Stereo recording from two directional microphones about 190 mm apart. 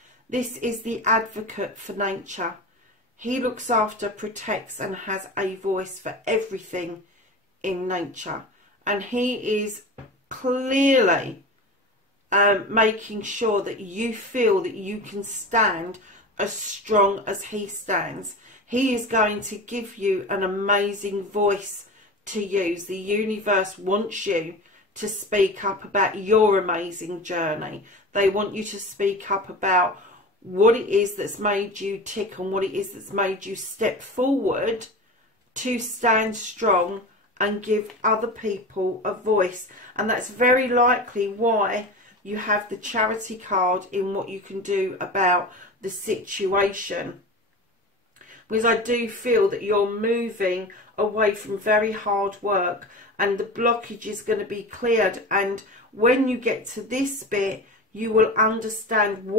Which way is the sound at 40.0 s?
45° right (ahead or behind).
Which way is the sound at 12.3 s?
40° right (ahead or behind).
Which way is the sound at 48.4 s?
45° right (ahead or behind).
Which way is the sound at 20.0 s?
40° right (ahead or behind).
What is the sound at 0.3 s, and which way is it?
A man's voice, 40° right (ahead or behind).